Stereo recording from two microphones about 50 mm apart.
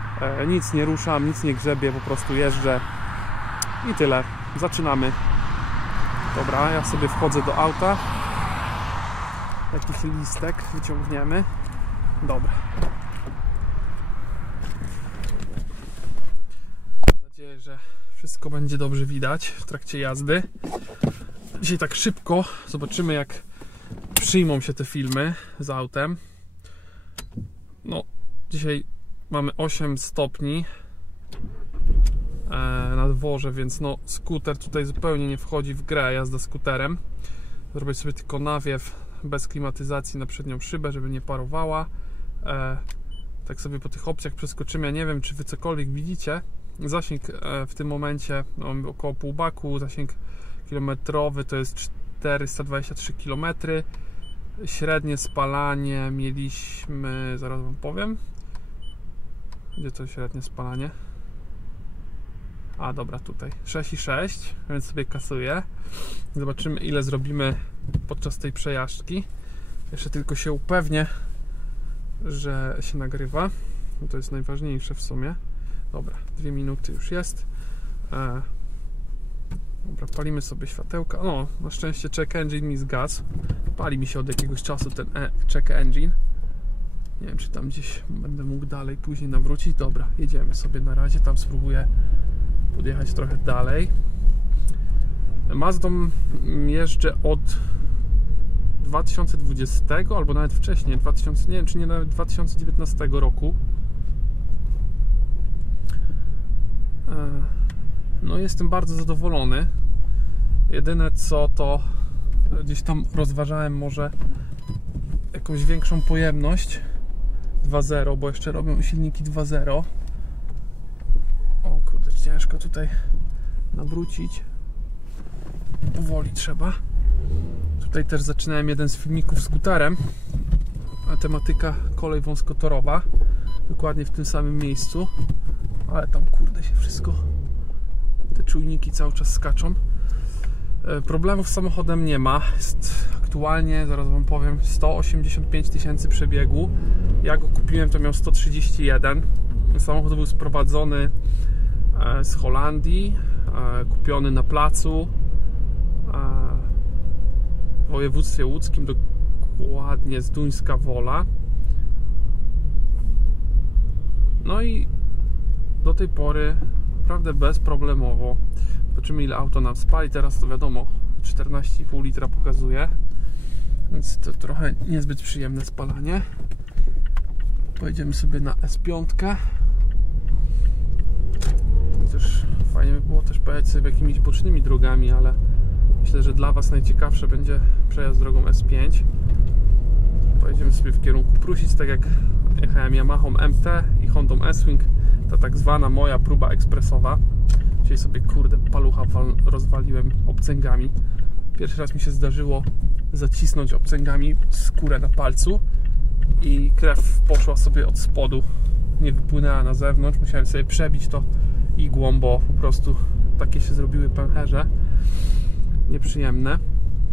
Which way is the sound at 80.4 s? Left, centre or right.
Left.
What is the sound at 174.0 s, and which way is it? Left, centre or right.
Speech, left.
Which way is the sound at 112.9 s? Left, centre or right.
Left.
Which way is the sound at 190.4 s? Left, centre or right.
Left.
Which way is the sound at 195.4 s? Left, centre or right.
Left.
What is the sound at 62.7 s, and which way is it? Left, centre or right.
Speech, left.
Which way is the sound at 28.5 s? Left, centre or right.
Left.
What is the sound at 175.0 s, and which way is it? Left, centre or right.
Speech, left.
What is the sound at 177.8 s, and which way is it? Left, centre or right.
Speech, left.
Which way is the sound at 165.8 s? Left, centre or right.
Left.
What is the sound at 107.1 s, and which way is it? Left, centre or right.
Speech, left.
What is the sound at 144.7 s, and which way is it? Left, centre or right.
A man's voice, left.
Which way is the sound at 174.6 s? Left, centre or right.
Left.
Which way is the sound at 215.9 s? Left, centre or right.
Left.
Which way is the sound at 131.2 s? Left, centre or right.
Left.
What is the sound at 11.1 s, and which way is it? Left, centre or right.
Speech, left.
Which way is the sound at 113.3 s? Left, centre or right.
Left.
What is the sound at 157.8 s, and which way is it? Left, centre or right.
Speech, left.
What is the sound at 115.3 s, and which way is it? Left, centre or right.
Speech, left.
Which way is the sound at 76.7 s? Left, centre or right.
Left.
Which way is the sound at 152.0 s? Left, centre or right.
Left.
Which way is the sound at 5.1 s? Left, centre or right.
Centre.